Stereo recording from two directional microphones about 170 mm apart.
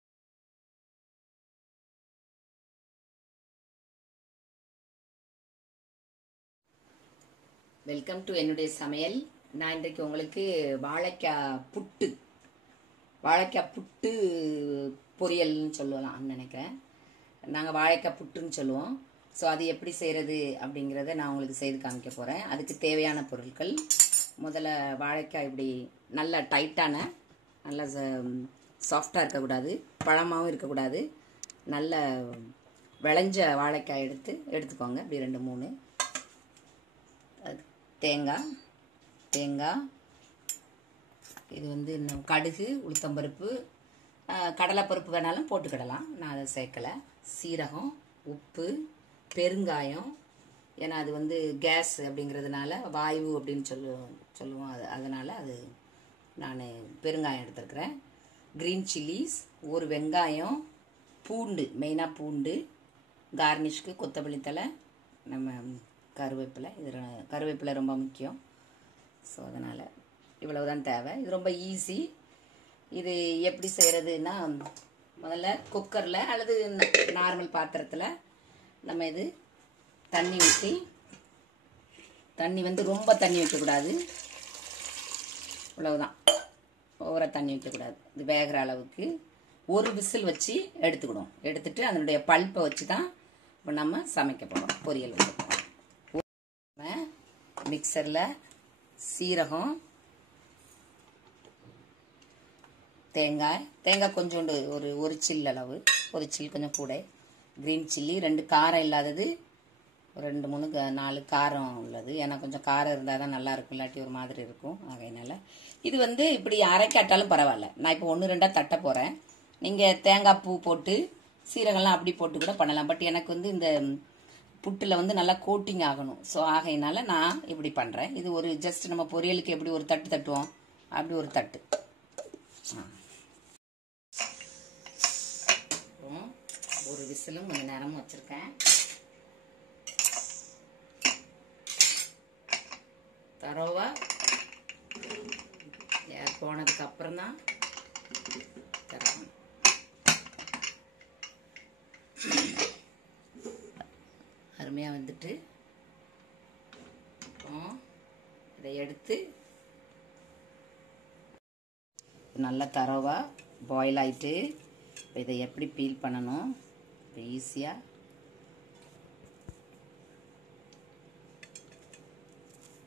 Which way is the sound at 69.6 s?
25° left (ahead or behind).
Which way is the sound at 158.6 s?
60° right (ahead or behind).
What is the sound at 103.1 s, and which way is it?
Speech, 15° left (ahead or behind).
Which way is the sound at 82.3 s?
35° left (ahead or behind).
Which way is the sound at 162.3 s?
30° left (ahead or behind).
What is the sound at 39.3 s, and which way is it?
Speech, 25° left (ahead or behind).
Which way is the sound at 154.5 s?
70° right (ahead or behind).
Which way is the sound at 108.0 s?
20° left (ahead or behind).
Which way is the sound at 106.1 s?
Centre (ahead or behind).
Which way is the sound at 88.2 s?
35° left (ahead or behind).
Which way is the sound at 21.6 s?
35° left (ahead or behind).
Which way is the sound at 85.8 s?
25° left (ahead or behind).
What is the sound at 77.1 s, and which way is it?
Speech, 35° left (ahead or behind).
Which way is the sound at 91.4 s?
30° left (ahead or behind).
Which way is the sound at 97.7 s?
15° left (ahead or behind).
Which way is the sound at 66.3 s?
30° left (ahead or behind).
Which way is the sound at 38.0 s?
30° left (ahead or behind).